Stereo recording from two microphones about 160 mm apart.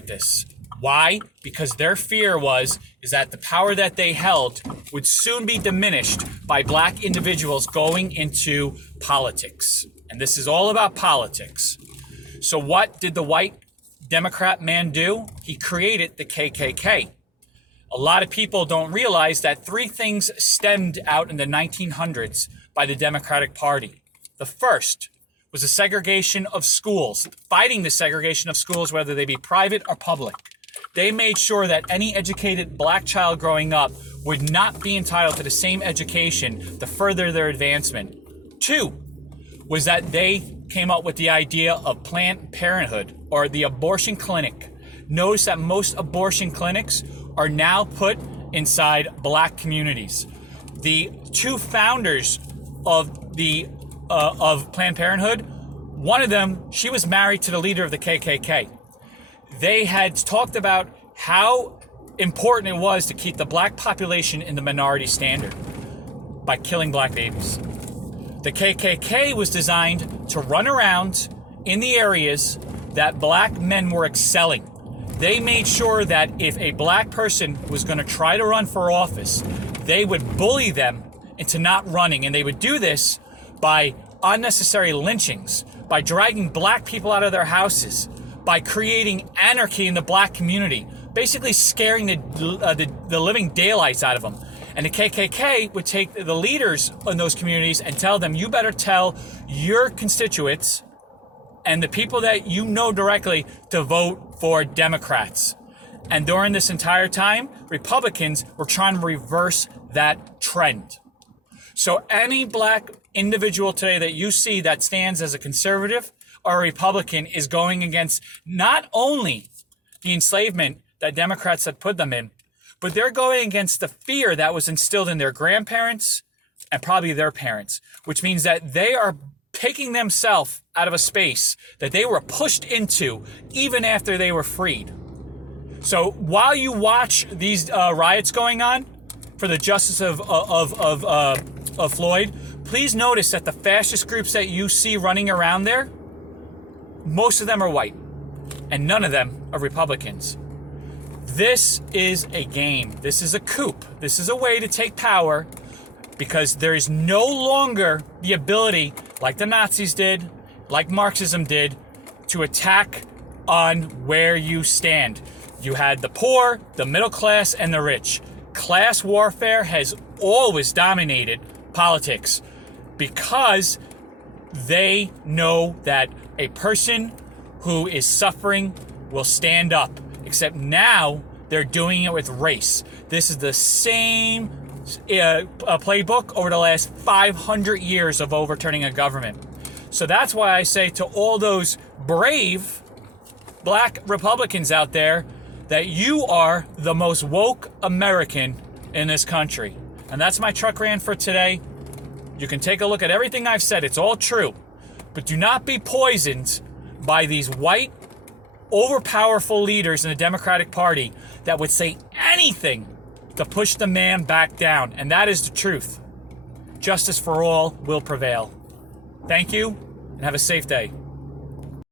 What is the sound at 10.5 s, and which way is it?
Speech, 25° right (ahead or behind).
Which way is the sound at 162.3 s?
25° right (ahead or behind).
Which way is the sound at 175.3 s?
25° right (ahead or behind).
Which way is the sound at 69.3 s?
20° right (ahead or behind).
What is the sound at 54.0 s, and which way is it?
Speech, 25° right (ahead or behind).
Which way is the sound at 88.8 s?
30° right (ahead or behind).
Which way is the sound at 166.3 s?
30° right (ahead or behind).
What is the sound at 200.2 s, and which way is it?
Speech, 25° right (ahead or behind).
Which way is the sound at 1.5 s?
25° right (ahead or behind).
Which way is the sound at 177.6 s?
25° right (ahead or behind).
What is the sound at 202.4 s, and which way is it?
Speech, 30° right (ahead or behind).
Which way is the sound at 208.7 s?
25° right (ahead or behind).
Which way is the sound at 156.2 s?
25° right (ahead or behind).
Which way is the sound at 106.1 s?
25° right (ahead or behind).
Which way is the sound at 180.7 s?
25° right (ahead or behind).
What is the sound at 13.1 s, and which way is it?
Speech, 25° right (ahead or behind).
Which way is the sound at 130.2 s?
30° right (ahead or behind).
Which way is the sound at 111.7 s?
25° right (ahead or behind).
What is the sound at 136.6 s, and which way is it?
Speech, 30° right (ahead or behind).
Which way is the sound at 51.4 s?
25° right (ahead or behind).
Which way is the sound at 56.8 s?
25° right (ahead or behind).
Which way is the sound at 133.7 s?
30° right (ahead or behind).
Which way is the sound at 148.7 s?
30° right (ahead or behind).